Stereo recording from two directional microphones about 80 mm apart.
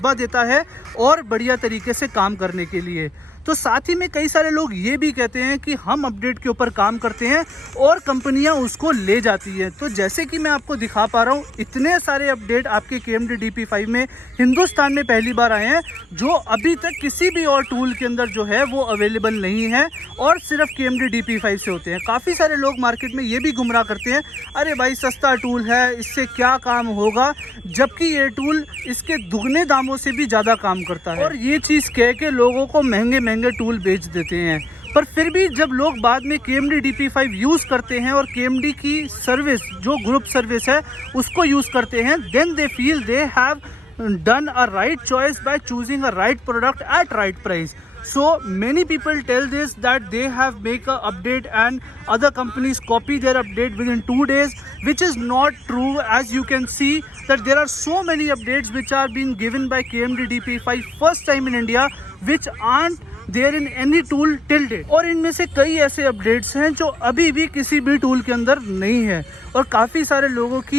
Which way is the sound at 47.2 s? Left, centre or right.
Right.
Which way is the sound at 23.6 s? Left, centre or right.
Right.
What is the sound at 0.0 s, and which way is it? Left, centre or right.
Speech, right.